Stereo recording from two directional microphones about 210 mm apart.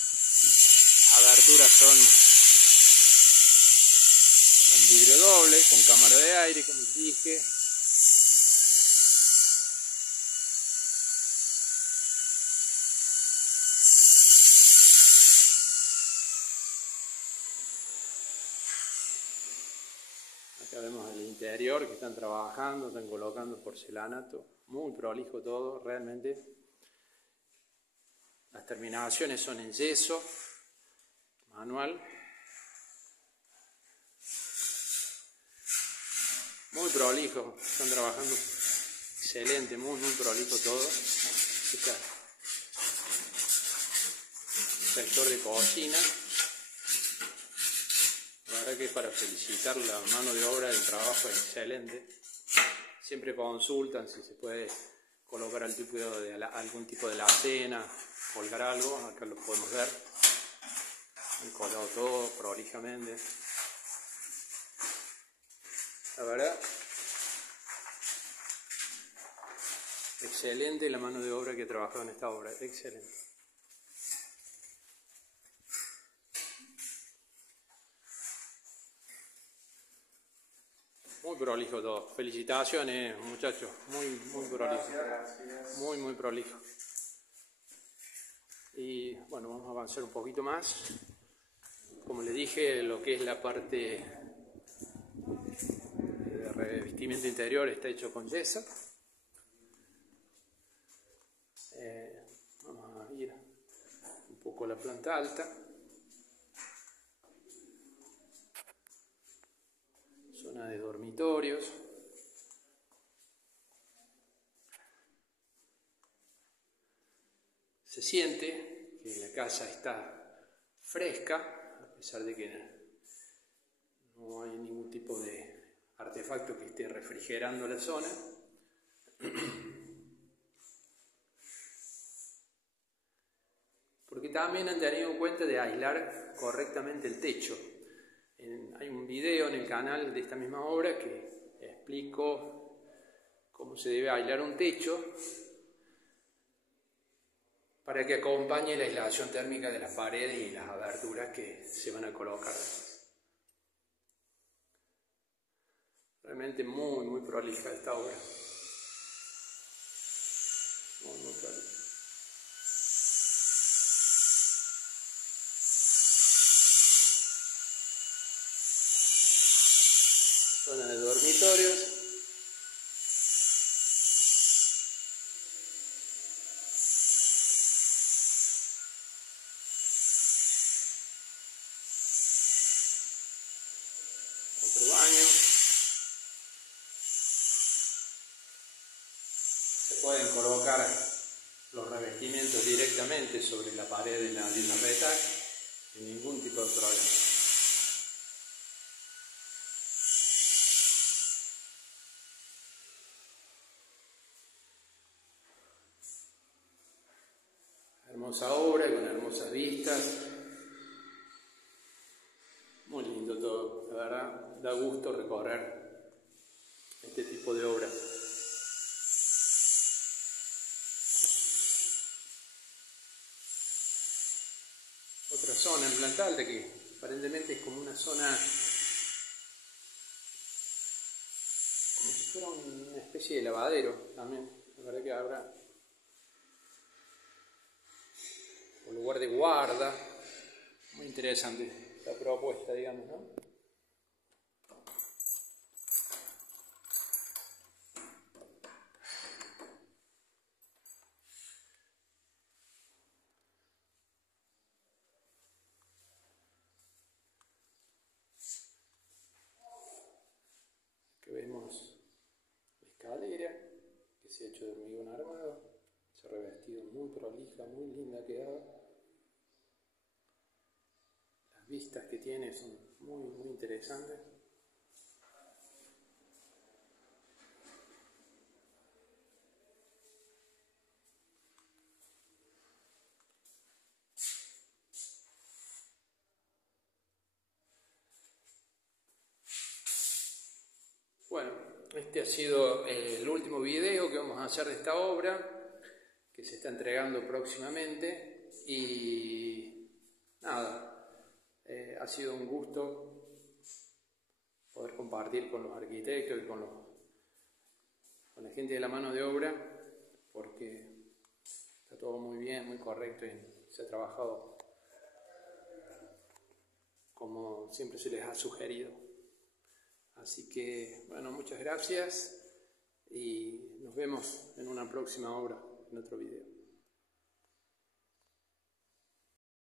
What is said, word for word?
Las aberturas son con vidrio doble, con cámara de aire, como les dije. Acá vemos el interior que están trabajando, están colocando porcelanato, muy prolijo todo, realmente. Las terminaciones son en yeso, manual. Muy prolijo, están trabajando excelente, muy muy prolijo todo. Este sector de cocina. La verdad que es para felicitar la mano de obra, el trabajo es excelente. Siempre consultan si se puede colocar algún tipo de, algún tipo de alacena, colgar algo, acá lo podemos ver. Han colgado todo prolijamente. La verdad, excelente la mano de obra que ha trabajado en esta obra, excelente. Muy prolijo todo. Felicitaciones, muchachos. Muy, muy prolijo. Gracias. Muy, muy prolijo. Y bueno, vamos a avanzar un poquito más. Como les dije, lo que es la parte de revestimiento interior está hecho con yeso. Eh, vamos a ir un poco a la planta alta. Zona de dormitorios. Se siente que la casa está fresca, a pesar de que no hay ningún tipo de artefacto que esté refrigerando la zona. Porque también han tenido en cuenta de aislar correctamente el techo. En, hay un video en el canal de esta misma obra que explico cómo se debe aislar un techo para que acompañe la aislación térmica de las paredes y las aberturas que se van a colocar. Realmente muy, muy prolija esta obra. Muy, muy prolija. Zona de dormitorios. Otro baño. Se pueden colocar los revestimientos directamente sobre la pared de la Lina Retac sin ningún tipo de problema. Hermosa obra con hermosas vistas. Muy lindo todo, la verdad, da gusto recorrer este tipo de obra. Otra zona en planta alta que aparentemente es como una zona, como si fuera una especie de lavadero también. La verdad que habrá un lugar de guarda. Muy interesante la propuesta, digamos, ¿no? Aquí vemos la escalera que se ha hecho de hormigón armado, se ha revestido muy prolija, muy linda ha quedado. Vistas que tiene son muy, muy interesantes. Bueno, este ha sido el último video que vamos a hacer de esta obra, que se está entregando próximamente. Y nada, Eh, ha sido un gusto poder compartir con los arquitectos y con, los, con la gente de la mano de obra, porque está todo muy bien, muy correcto y se ha trabajado como siempre se les ha sugerido. Así que, bueno, muchas gracias y nos vemos en una próxima obra, en otro video.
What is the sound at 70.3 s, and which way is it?
Speech, 20° right (ahead or behind).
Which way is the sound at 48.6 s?
Centre (ahead or behind).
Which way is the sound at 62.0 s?
5° right (ahead or behind).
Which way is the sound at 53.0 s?
10° right (ahead or behind).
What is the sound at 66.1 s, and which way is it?
Speech, centre (ahead or behind).